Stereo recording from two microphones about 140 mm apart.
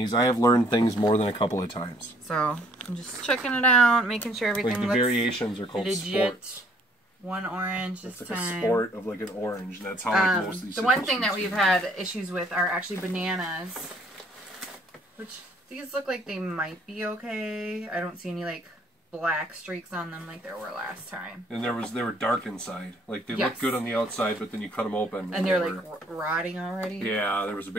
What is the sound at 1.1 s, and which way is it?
Speech, 45° left (ahead or behind).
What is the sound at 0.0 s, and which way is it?
Speech, 25° left (ahead or behind).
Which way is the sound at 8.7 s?
20° left (ahead or behind).